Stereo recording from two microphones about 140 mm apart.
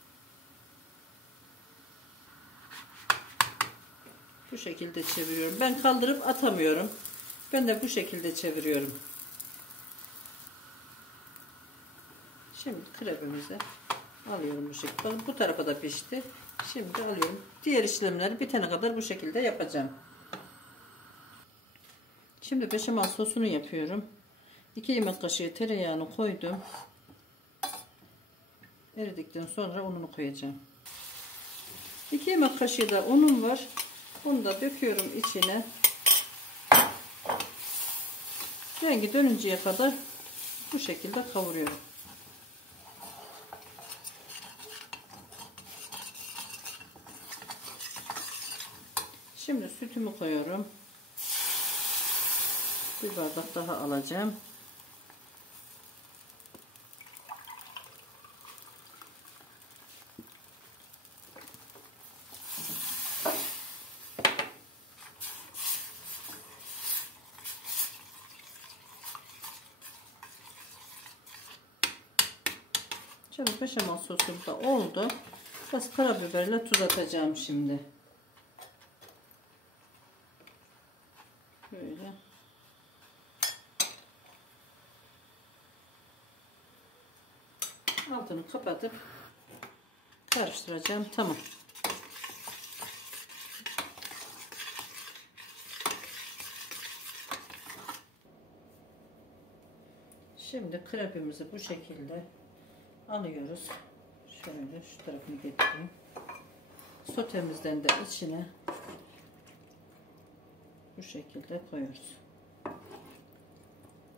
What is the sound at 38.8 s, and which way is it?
Speech, 45° left (ahead or behind).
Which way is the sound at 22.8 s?
50° left (ahead or behind).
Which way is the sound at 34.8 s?
60° left (ahead or behind).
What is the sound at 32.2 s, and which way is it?
Stir, 55° left (ahead or behind).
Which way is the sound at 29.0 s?
50° left (ahead or behind).